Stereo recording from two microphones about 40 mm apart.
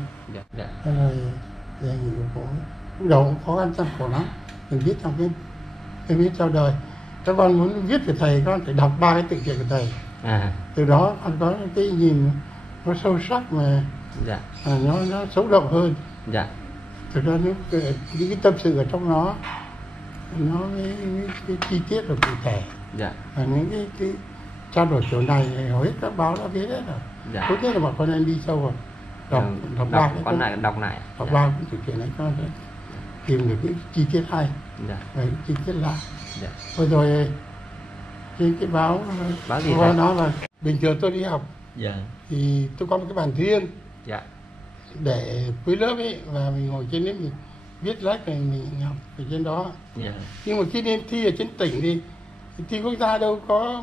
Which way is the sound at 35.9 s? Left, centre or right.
Left.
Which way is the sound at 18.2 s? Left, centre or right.
Left.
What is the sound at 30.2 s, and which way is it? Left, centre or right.
A man's voice, left.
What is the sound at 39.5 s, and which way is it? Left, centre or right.
A man's voice, left.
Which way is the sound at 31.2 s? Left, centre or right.
Left.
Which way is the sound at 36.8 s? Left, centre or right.
Left.